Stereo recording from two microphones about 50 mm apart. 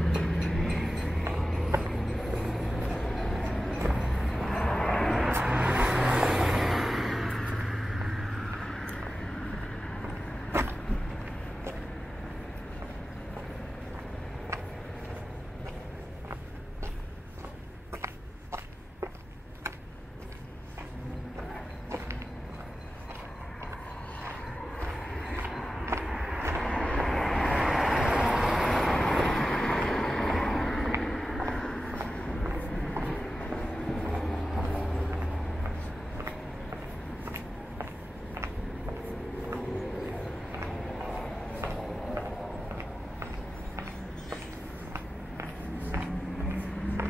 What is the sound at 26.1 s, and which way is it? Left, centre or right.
Vehicle, centre.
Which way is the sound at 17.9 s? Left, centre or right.
Right.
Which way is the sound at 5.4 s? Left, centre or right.
Right.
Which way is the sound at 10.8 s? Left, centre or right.
Centre.